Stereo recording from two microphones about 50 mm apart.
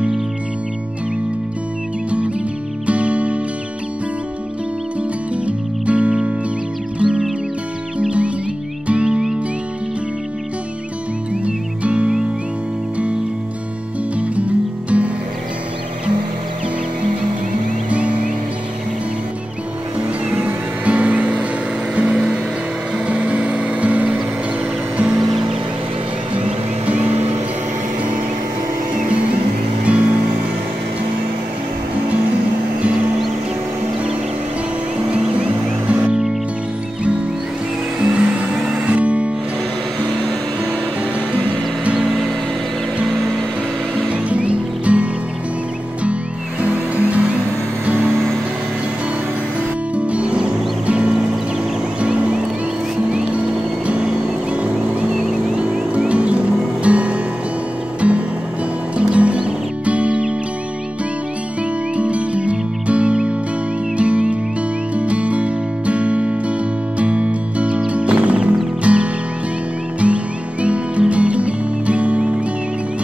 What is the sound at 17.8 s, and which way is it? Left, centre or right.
Music, right.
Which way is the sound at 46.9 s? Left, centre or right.
Right.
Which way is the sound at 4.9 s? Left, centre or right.
Right.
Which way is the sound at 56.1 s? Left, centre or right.
Right.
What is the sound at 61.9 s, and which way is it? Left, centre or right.
Music, right.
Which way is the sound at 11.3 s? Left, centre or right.
Right.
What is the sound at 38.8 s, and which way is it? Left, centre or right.
Music, right.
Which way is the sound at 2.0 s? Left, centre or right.
Right.